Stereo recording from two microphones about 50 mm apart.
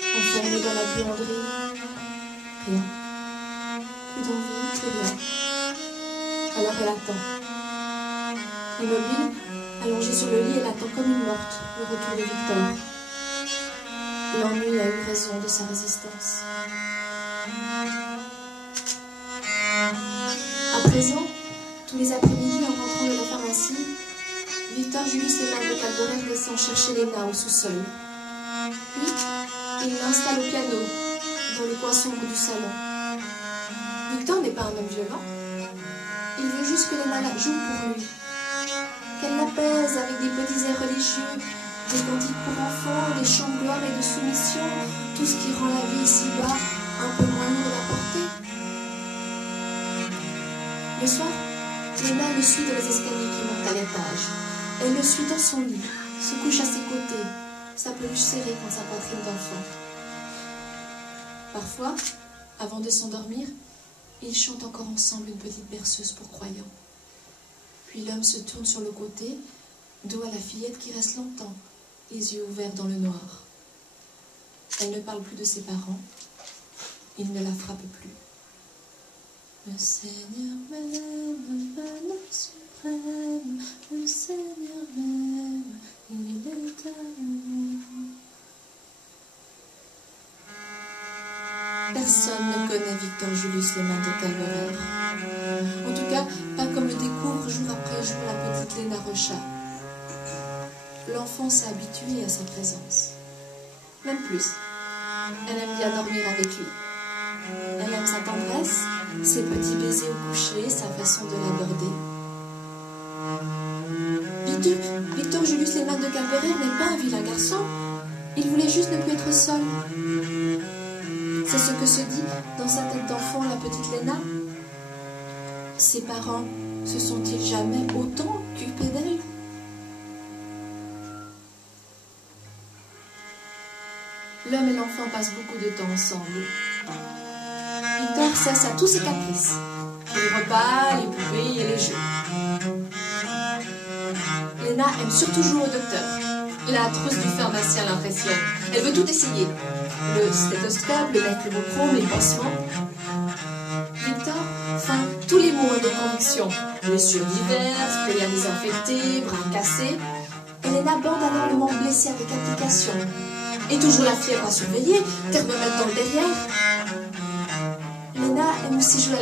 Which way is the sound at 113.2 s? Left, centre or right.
Right.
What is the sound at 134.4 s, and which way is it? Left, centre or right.
Speech, centre.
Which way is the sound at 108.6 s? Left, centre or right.
Right.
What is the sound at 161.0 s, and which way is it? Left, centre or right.
Speech, centre.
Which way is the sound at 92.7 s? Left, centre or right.
Right.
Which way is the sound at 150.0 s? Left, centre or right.
Centre.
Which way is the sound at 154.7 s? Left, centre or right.
Centre.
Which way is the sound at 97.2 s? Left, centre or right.
Right.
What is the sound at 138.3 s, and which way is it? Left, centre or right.
Speech, centre.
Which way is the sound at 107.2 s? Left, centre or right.
Right.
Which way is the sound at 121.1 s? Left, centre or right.
Right.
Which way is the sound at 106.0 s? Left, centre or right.
Right.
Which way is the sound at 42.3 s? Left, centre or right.
Centre.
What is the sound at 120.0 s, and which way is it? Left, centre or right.
Cello, right.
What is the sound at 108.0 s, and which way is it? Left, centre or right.
Speech, right.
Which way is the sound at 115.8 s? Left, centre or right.
Right.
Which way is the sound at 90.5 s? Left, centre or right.
Right.